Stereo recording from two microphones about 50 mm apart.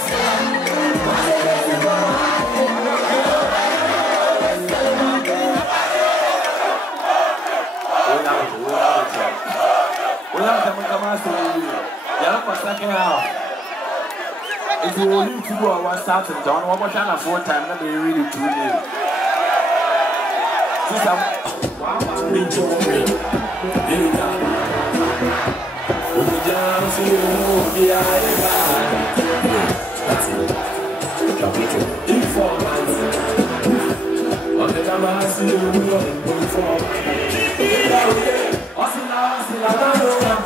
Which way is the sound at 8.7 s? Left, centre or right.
Centre.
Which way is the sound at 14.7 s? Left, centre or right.
Right.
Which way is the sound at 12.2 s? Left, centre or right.
Centre.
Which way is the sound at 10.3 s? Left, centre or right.
Centre.